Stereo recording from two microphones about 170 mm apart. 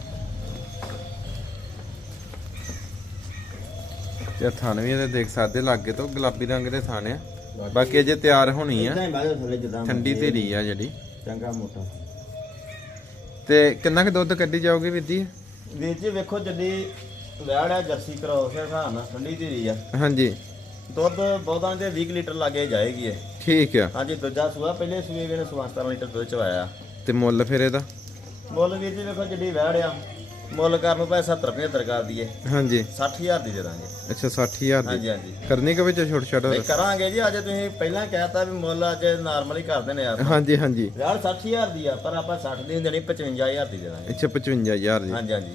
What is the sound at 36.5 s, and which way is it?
Speech, centre (ahead or behind).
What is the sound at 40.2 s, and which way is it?
Speech, 15° left (ahead or behind).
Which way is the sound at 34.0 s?
15° left (ahead or behind).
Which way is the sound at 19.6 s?
10° left (ahead or behind).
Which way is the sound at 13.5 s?
20° left (ahead or behind).